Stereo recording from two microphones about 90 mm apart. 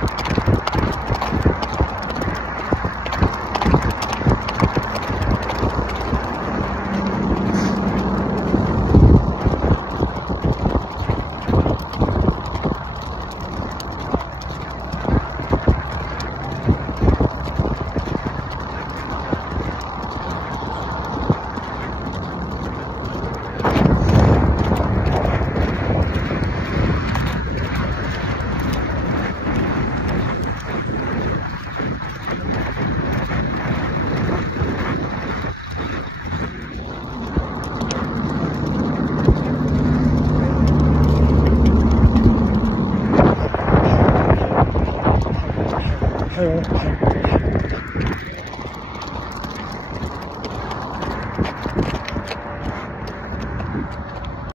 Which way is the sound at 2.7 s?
10° left (ahead or behind).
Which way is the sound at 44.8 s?
30° right (ahead or behind).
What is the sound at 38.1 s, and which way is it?
Vehicle, 30° right (ahead or behind).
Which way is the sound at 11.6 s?
30° right (ahead or behind).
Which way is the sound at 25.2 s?
10° left (ahead or behind).